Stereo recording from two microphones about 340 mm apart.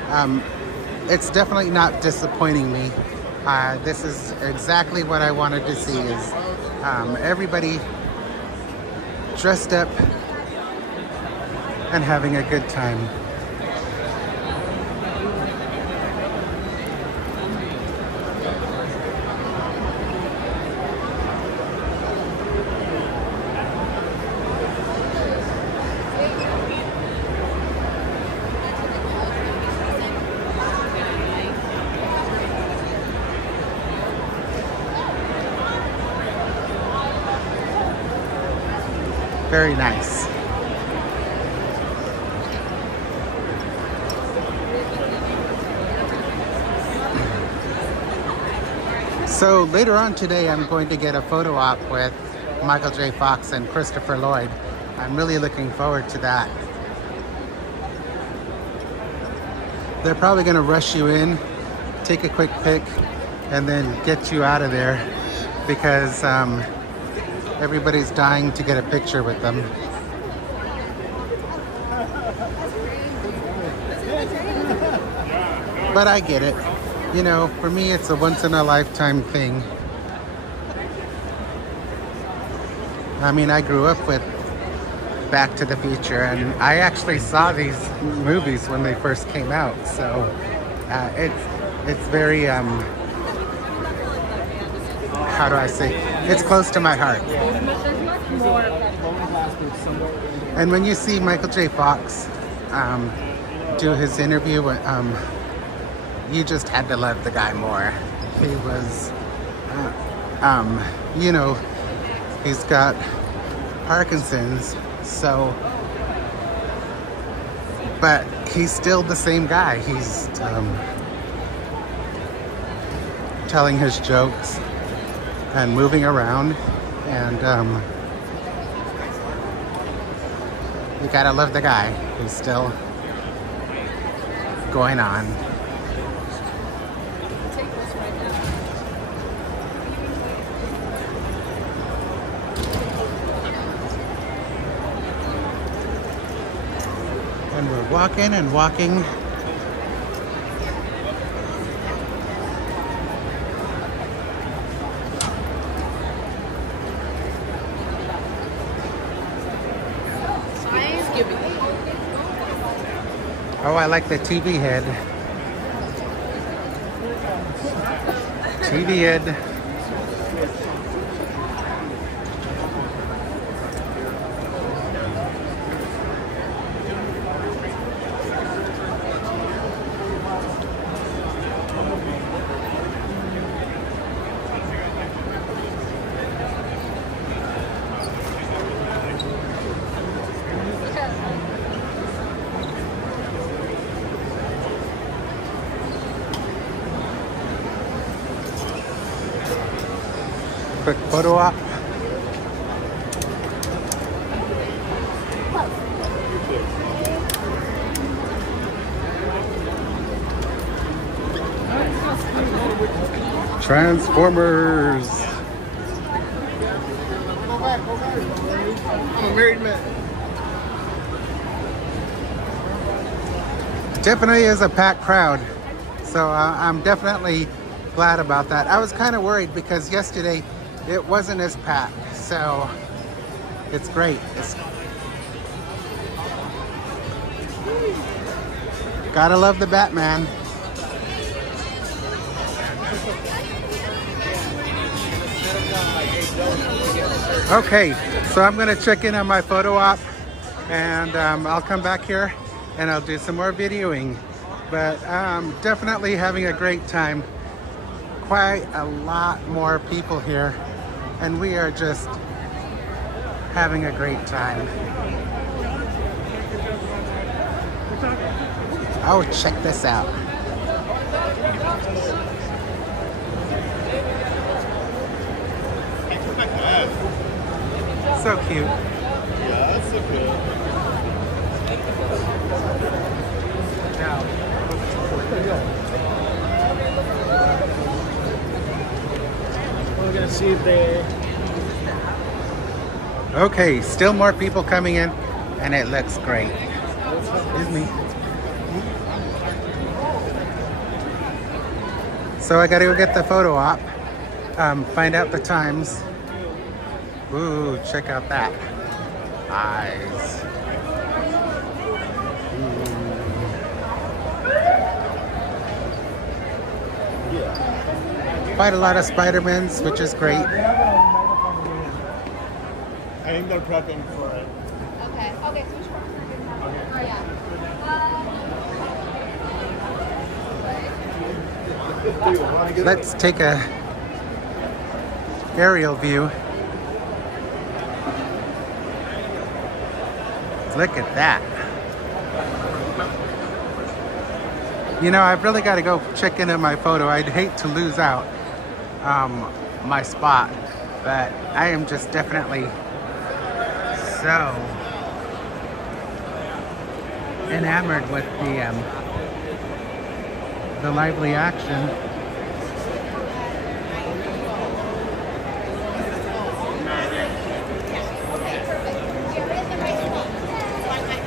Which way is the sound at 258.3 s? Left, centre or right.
Centre.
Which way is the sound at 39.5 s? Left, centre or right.
Centre.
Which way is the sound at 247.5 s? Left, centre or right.
Centre.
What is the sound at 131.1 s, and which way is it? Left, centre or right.
Speech, centre.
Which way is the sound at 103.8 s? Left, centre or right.
Centre.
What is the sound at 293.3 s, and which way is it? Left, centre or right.
Speech, centre.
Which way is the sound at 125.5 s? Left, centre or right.
Centre.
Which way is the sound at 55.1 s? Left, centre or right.
Centre.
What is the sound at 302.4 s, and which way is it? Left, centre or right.
Speech, centre.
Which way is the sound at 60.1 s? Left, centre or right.
Centre.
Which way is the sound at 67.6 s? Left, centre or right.
Centre.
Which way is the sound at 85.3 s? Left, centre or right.
Centre.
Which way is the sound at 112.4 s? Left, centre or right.
Centre.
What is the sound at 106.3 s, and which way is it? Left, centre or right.
Speech, centre.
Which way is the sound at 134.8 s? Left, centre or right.
Centre.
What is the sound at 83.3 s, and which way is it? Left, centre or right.
Speech, centre.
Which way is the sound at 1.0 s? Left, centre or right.
Centre.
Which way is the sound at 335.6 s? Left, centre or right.
Centre.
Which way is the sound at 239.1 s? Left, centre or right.
Centre.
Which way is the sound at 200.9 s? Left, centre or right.
Centre.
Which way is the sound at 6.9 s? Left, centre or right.
Centre.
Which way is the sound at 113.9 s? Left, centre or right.
Centre.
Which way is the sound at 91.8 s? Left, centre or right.
Centre.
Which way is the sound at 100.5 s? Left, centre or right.
Centre.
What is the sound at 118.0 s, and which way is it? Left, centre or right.
Speech, centre.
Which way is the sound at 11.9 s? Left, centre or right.
Centre.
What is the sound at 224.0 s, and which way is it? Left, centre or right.
Speech, centre.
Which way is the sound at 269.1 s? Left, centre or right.
Centre.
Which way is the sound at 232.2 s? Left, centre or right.
Centre.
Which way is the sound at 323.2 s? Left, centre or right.
Left.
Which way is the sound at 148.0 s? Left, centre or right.
Centre.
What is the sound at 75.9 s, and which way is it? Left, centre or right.
Speech, centre.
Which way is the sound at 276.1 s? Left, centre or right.
Left.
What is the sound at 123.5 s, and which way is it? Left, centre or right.
Speech, centre.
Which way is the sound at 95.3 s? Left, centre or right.
Centre.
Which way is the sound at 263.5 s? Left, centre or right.
Centre.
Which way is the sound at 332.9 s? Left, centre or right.
Centre.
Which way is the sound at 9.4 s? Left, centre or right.
Centre.